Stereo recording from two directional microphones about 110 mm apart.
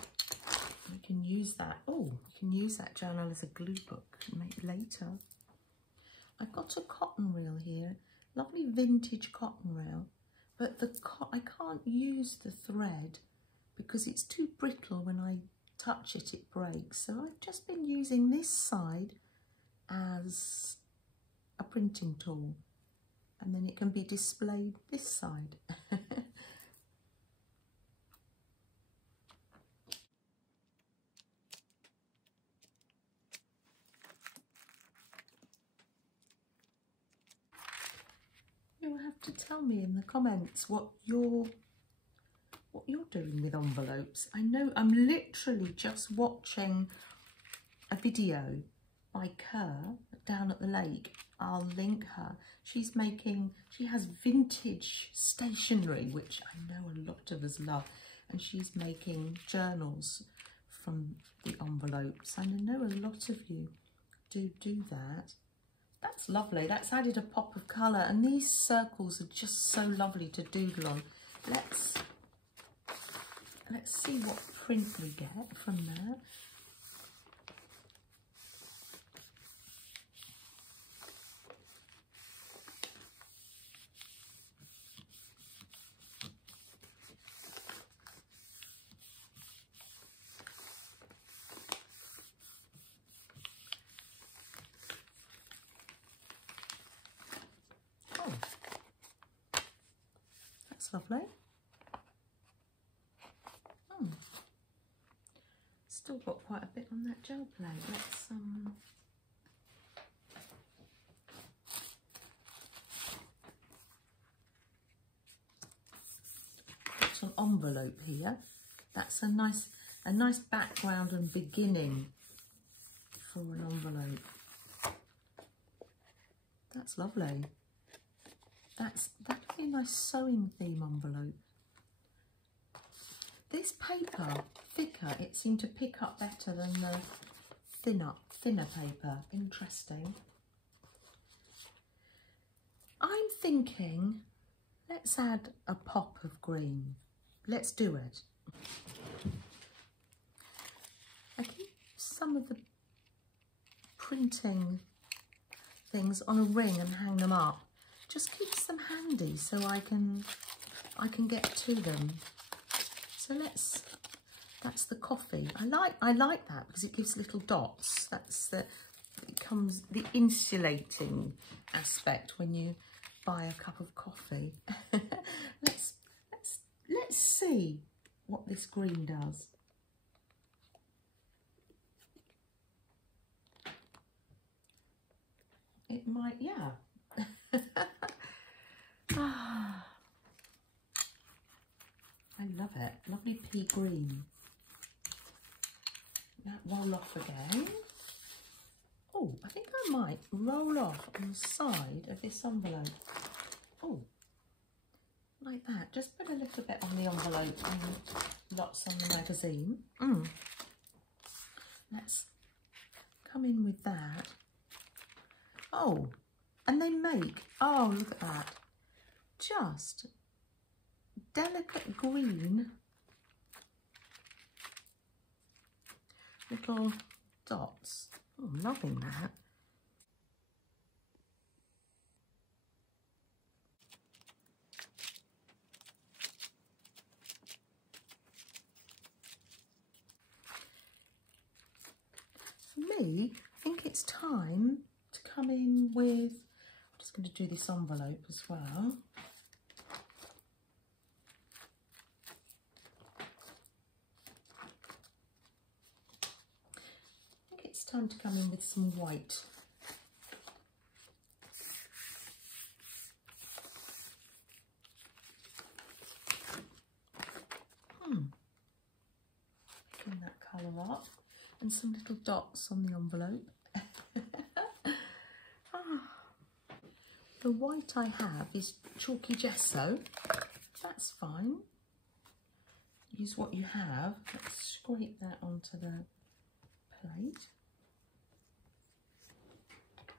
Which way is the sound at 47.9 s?
35° left (ahead or behind).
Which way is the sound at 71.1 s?
45° left (ahead or behind).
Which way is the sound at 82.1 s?
30° left (ahead or behind).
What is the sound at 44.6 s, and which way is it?
Speech, 45° left (ahead or behind).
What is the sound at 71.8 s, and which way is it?
Speech, 45° left (ahead or behind).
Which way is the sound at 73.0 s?
40° left (ahead or behind).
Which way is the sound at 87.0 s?
25° left (ahead or behind).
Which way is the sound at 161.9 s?
10° right (ahead or behind).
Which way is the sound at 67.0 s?
50° left (ahead or behind).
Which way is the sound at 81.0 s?
25° left (ahead or behind).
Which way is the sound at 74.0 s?
25° left (ahead or behind).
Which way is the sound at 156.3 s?
45° left (ahead or behind).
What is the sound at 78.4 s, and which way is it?
Spray, 30° left (ahead or behind).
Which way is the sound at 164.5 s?
45° left (ahead or behind).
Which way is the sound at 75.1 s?
50° left (ahead or behind).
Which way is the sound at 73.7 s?
45° left (ahead or behind).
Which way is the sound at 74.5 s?
50° left (ahead or behind).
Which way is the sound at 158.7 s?
40° left (ahead or behind).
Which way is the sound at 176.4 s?
50° left (ahead or behind).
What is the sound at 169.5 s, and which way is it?
Speech, 20° left (ahead or behind).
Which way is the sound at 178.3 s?
50° left (ahead or behind).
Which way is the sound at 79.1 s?
15° left (ahead or behind).